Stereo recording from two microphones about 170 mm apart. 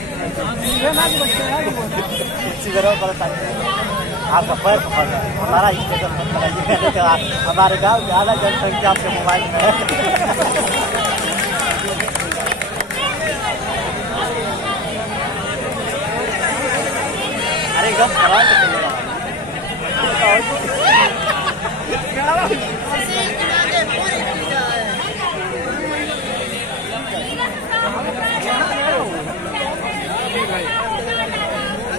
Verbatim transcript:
आपका पैर पकड़ रहा है। हमारा स्टेटस मत लगाइए, हमारे गाँव ज़्यादा जनसंख्या आपके मोबाइल में है। अरे एकदम सवाल तो चलेगा।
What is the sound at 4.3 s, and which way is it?
Speech, 25° right (ahead or behind).